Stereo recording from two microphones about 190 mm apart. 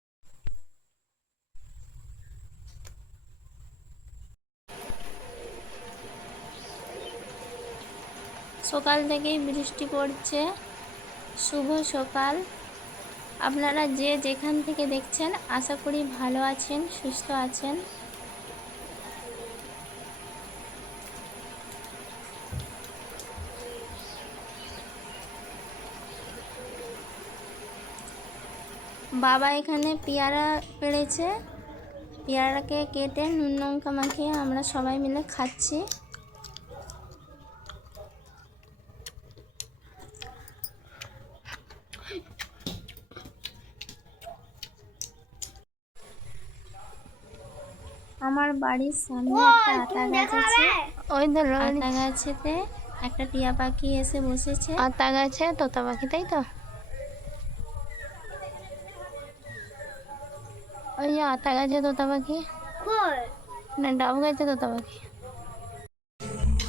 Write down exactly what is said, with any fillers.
সকাল থেকেই বৃষ্টি পড়ছে। শুভ সকাল। আপনারা যে যেখান থেকে দেখছেন আশা করি ভালো আছেন, সুস্থ আছেন। বাবা এখানে পেয়ারা পেড়েছে, পেয়ারাকে কেটে নুন লঙ্কা মাখিয়ে আমরা সবাই মিলে খাচ্ছি। আমার বাড়ির সামনে একটা আতা গাছ আছে, ওই আতা গাছেতে একটা টিয়া পাখি এসে বসেছে। আতা গাছে তোতা পাখি, তাই তো? ওই যে আতা গাছে তোতা পাখি না ডাব গাছে তোতা পাখি।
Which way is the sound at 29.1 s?
10° left (ahead or behind).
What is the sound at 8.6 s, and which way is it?
Speech, 10° left (ahead or behind).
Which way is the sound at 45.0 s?
40° left (ahead or behind).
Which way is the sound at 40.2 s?
45° left (ahead or behind).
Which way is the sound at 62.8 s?
5° left (ahead or behind).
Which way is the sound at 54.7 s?
5° right (ahead or behind).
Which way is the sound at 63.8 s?
10° right (ahead or behind).